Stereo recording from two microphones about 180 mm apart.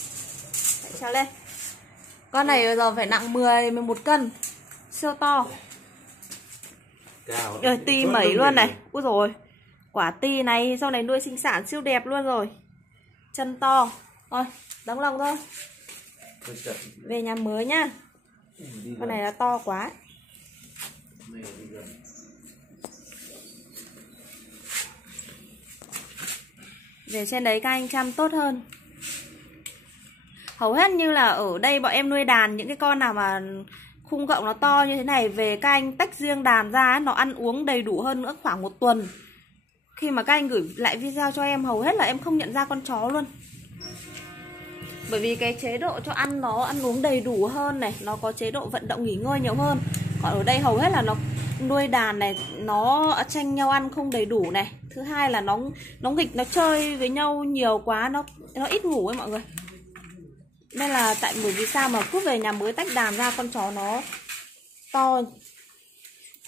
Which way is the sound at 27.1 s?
15° left (ahead or behind).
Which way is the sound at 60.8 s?
5° left (ahead or behind).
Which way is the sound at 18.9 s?
10° left (ahead or behind).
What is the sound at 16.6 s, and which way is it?
A woman's voice, 10° left (ahead or behind).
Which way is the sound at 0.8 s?
10° left (ahead or behind).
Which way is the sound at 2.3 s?
15° left (ahead or behind).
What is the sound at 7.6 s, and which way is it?
A woman's voice, 10° left (ahead or behind).